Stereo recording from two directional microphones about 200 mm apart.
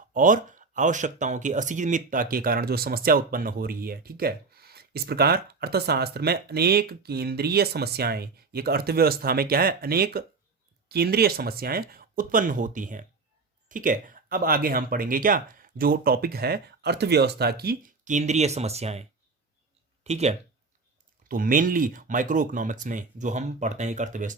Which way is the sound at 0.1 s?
40° right (ahead or behind).